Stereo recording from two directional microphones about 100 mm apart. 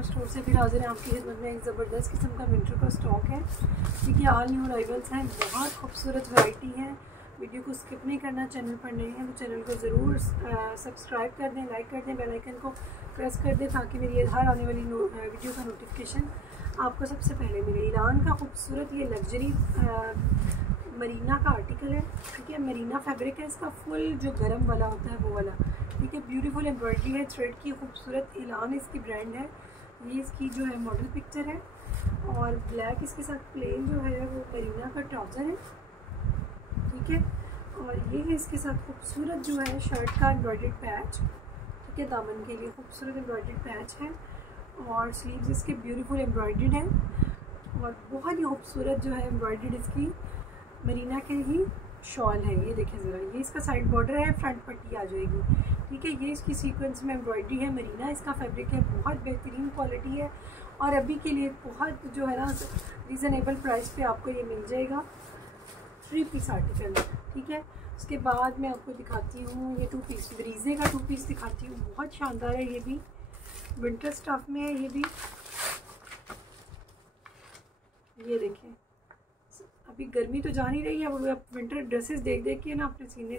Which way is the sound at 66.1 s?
30° right (ahead or behind).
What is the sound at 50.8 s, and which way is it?
A woman's voice, 20° right (ahead or behind).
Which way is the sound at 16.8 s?
15° right (ahead or behind).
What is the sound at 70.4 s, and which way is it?
Speech, 30° right (ahead or behind).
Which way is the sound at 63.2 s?
30° right (ahead or behind).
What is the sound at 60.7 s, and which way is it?
A woman's voice, 25° right (ahead or behind).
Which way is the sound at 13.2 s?
20° right (ahead or behind).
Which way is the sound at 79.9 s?
15° right (ahead or behind).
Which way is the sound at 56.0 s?
20° right (ahead or behind).